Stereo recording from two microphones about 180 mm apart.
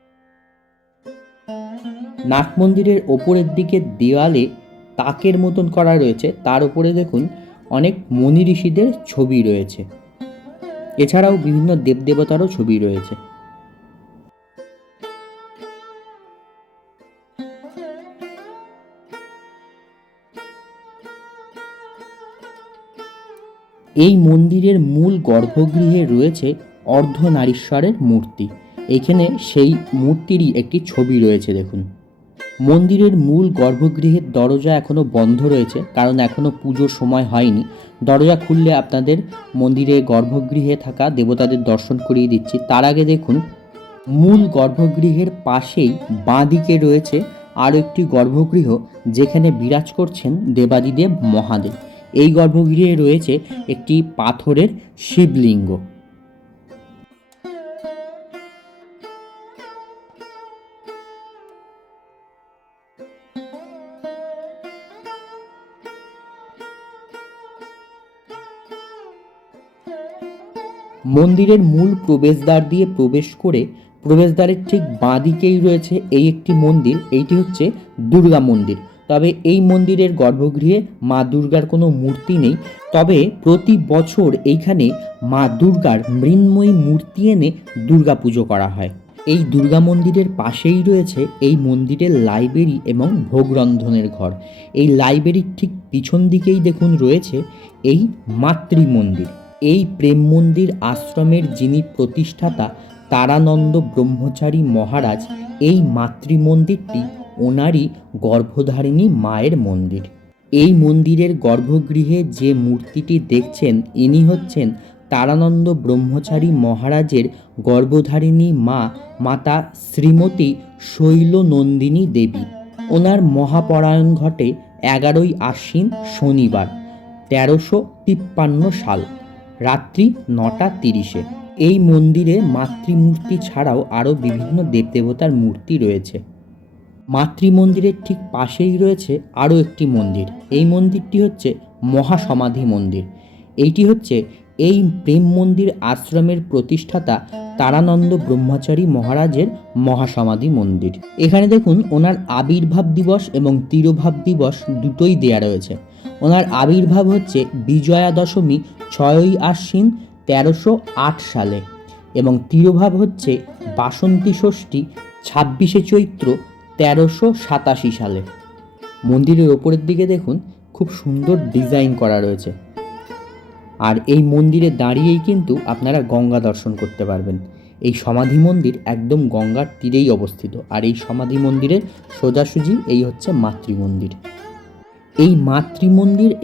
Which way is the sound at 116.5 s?
30° left (ahead or behind).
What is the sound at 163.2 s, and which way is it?
Speech, 25° left (ahead or behind).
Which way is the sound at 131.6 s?
30° left (ahead or behind).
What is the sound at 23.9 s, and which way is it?
Speech, 30° left (ahead or behind).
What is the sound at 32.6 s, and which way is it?
Speech, 25° left (ahead or behind).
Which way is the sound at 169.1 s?
25° left (ahead or behind).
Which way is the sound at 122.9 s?
30° left (ahead or behind).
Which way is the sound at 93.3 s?
25° left (ahead or behind).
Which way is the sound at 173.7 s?
30° left (ahead or behind).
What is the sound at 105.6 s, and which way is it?
Speech, 30° left (ahead or behind).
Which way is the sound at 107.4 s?
30° left (ahead or behind).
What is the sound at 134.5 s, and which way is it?
Speech, 30° left (ahead or behind).